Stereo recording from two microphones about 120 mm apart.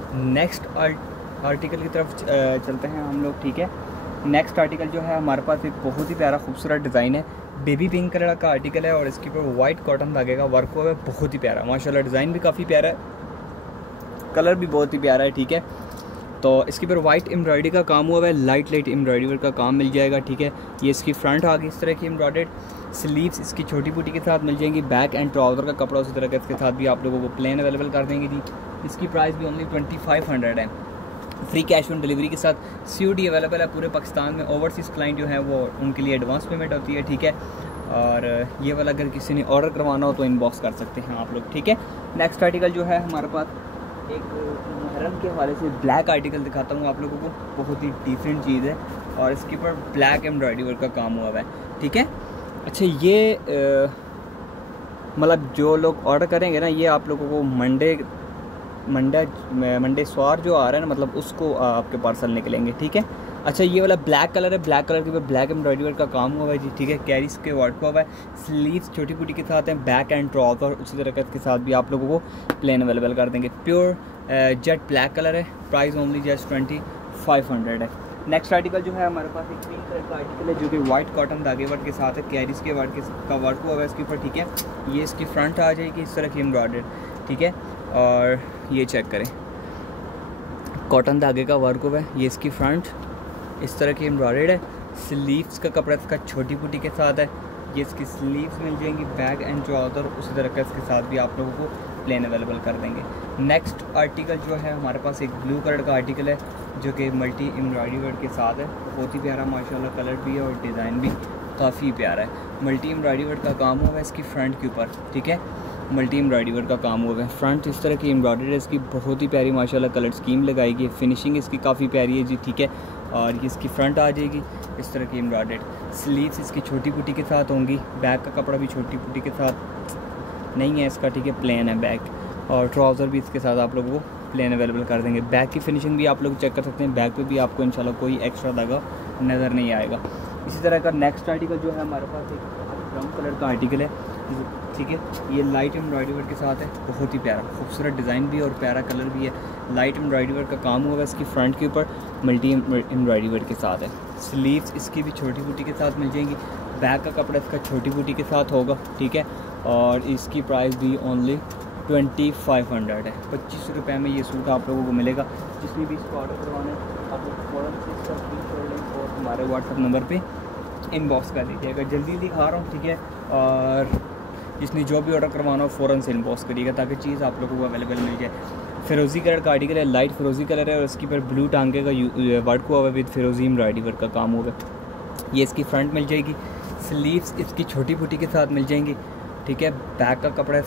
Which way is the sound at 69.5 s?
90° left.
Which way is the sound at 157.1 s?
90° left.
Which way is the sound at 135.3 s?
90° left.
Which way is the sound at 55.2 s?
30° left (ahead or behind).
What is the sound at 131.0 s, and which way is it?
Speech, 90° left.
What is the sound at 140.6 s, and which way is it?
Speech, 20° left (ahead or behind).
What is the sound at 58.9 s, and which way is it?
Speech, 35° left (ahead or behind).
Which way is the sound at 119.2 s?
55° left (ahead or behind).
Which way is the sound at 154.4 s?
10° left (ahead or behind).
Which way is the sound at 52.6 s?
50° left (ahead or behind).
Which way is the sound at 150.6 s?
75° left (ahead or behind).